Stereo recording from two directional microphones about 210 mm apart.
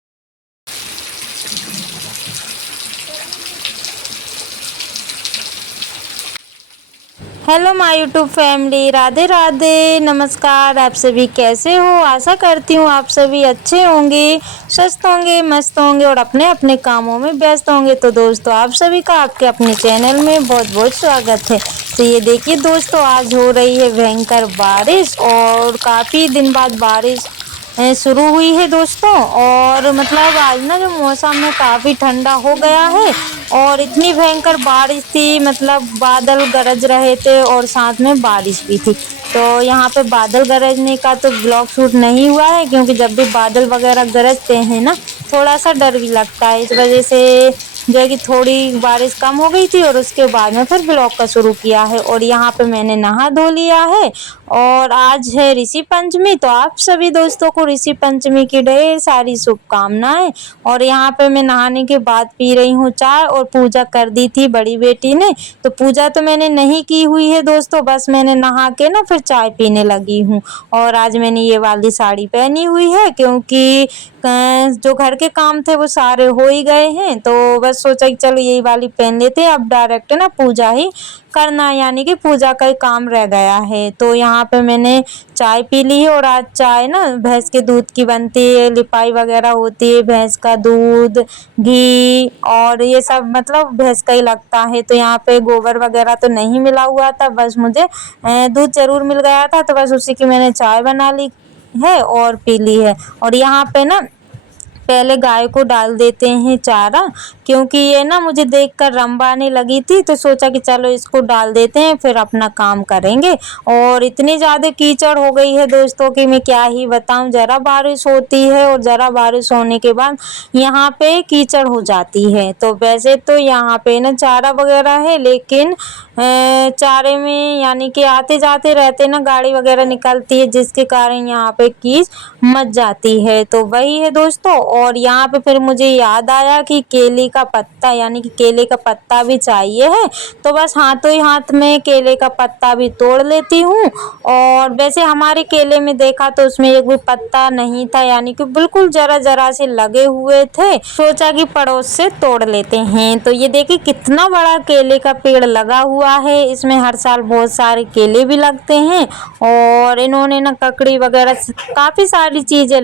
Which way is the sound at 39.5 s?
30° right (ahead or behind).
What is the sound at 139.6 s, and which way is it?
Speech, 30° right (ahead or behind).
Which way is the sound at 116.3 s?
30° right (ahead or behind).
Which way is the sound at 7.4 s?
35° right (ahead or behind).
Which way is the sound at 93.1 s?
30° right (ahead or behind).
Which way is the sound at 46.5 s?
30° right (ahead or behind).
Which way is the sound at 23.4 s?
35° right (ahead or behind).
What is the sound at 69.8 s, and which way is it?
Speech, 35° right (ahead or behind).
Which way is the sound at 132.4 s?
20° right (ahead or behind).